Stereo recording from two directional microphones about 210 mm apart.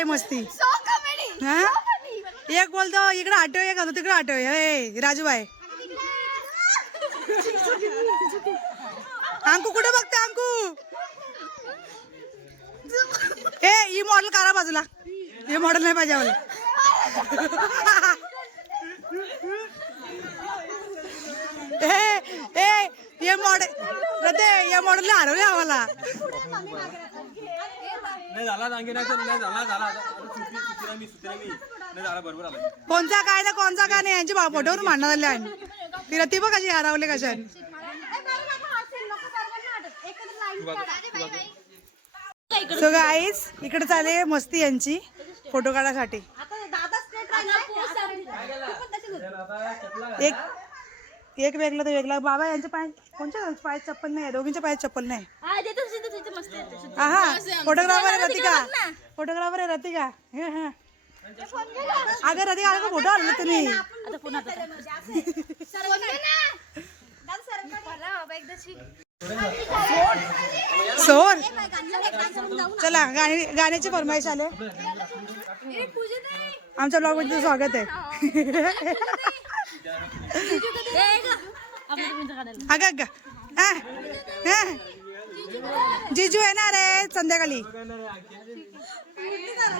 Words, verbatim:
मस्ती हा एक बोलतो इकडे आठव एक घालतो तिकडे आठव हे राजूबाई अंकू कुठे बघते अंकू ए ही मॉडेल करा बाजूला हे मॉडेल नाही पाहिजे मला ए ए ये मॉडेल रते ये मॉडेल हरवले आम्हाला नाही झाला नाही झाला झाला सुतिरा मी सुतिरा मी नाही झाला बरोबर आला कोणचा काय ना कोणचा काय नाही यांची फोटोवर मांडण्यात आले आणि ती रती बघ कशी हरवले कशा सो गाईज इकडे चाले मस्ती यांची फोटो काढायसाठी एक एक वेगळा तर वेगळा बाबा यांच्या पाय कोणत्या पायात चप्पल नाही दोघींच्या पायात चप्पल नाही हा फोटोग्राफर आहे रतिका फोटोग्राफर आहे रतिका अगं रतिका का फोटो आणला तुम्ही सोर चला गाणी गाण्याची फरमाईश आले आमच्या ब्लॉग मध्ये स्वागत आहे अगं जिजू येणार आहे संध्याकाळी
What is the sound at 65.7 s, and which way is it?
A child's voice, 50° left (ahead or behind).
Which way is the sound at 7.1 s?
50° right (ahead or behind).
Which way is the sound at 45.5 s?
Centre (ahead or behind).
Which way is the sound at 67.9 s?
10° left (ahead or behind).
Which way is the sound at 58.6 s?
20° left (ahead or behind).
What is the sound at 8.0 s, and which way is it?
Speech, 40° right (ahead or behind).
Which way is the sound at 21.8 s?
5° left (ahead or behind).